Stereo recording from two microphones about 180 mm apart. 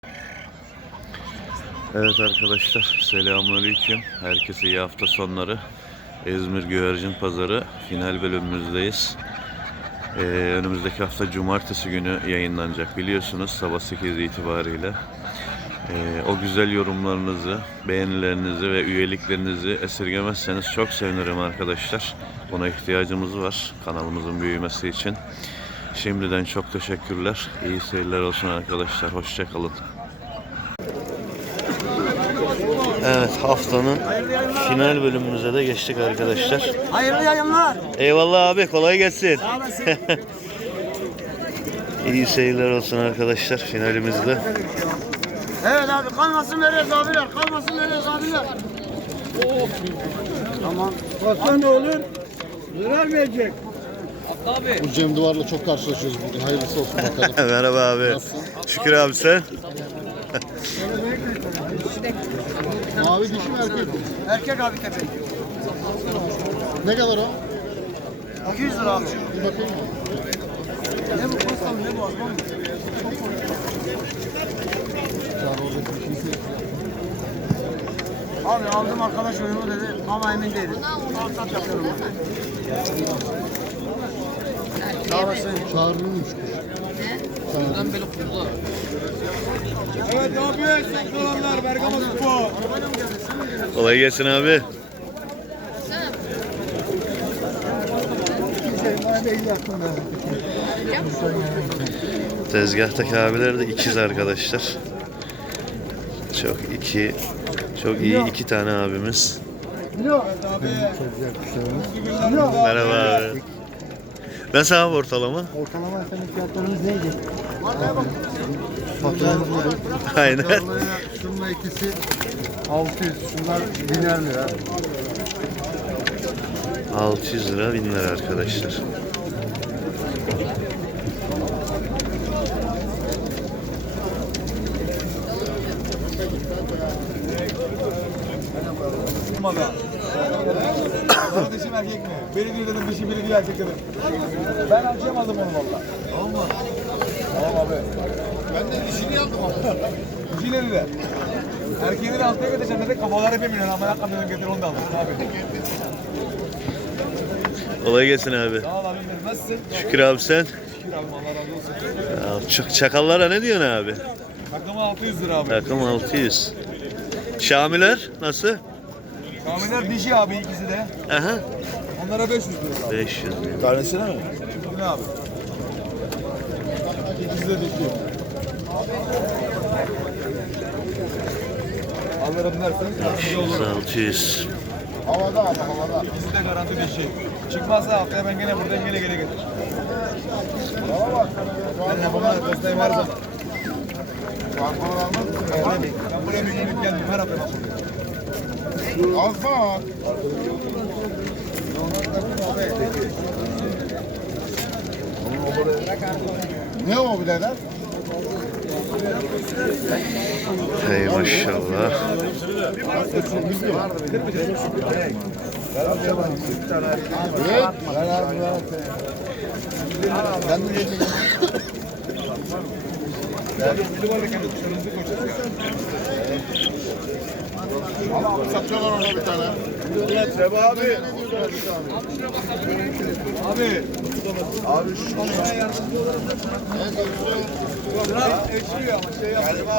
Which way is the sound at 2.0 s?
15° right (ahead or behind).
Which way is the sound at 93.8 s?
10° right (ahead or behind).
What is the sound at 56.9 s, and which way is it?
Speech, 15° right (ahead or behind).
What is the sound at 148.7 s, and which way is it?
Speech, 55° left (ahead or behind).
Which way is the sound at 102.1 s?
5° right (ahead or behind).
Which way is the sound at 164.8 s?
45° right (ahead or behind).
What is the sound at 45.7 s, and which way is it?
Speech, centre (ahead or behind).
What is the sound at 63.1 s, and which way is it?
Speech, 70° right (ahead or behind).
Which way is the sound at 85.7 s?
70° right (ahead or behind).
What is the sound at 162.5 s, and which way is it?
Speech, 10° right (ahead or behind).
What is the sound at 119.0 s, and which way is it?
Speech, 25° left (ahead or behind).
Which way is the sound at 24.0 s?
5° left (ahead or behind).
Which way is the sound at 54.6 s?
40° left (ahead or behind).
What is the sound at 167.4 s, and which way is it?
Speech, 5° right (ahead or behind).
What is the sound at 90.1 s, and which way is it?
Speech, 50° left (ahead or behind).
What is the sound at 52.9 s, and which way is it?
Speech, 55° right (ahead or behind).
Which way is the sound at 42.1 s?
5° right (ahead or behind).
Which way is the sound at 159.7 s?
10° right (ahead or behind).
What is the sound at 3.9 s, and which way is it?
Speech, 15° right (ahead or behind).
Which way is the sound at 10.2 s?
5° left (ahead or behind).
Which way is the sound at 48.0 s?
20° left (ahead or behind).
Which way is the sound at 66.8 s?
85° right.